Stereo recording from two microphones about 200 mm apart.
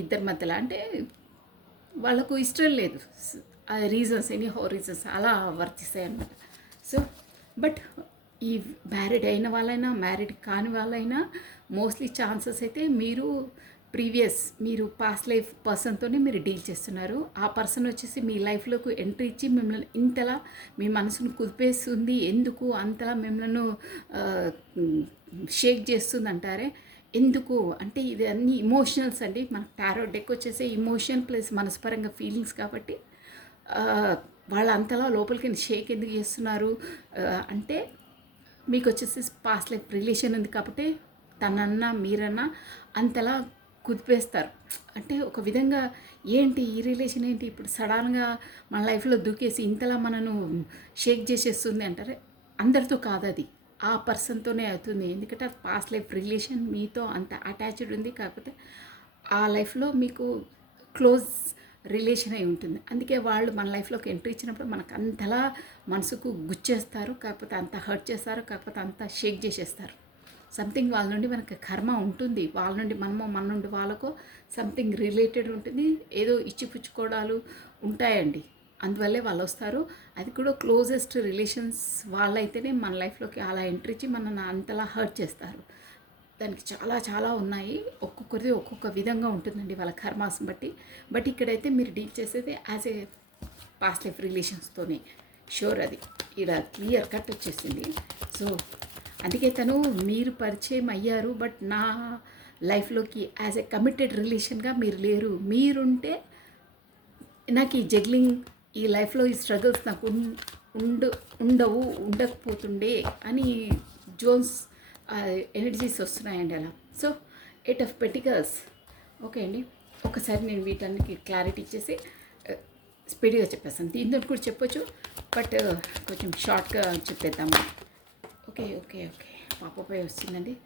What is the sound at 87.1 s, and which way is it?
Speech, 55° right (ahead or behind).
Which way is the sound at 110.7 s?
55° right (ahead or behind).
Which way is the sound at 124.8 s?
25° right (ahead or behind).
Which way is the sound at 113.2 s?
55° right (ahead or behind).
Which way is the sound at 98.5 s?
25° right (ahead or behind).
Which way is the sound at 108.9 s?
55° right (ahead or behind).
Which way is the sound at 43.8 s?
55° right (ahead or behind).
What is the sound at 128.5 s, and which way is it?
Speech, 55° right (ahead or behind).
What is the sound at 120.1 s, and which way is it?
A woman's voice, 55° right (ahead or behind).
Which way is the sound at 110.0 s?
25° right (ahead or behind).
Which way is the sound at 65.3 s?
55° right (ahead or behind).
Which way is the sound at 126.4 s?
55° right (ahead or behind).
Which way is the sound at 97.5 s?
20° right (ahead or behind).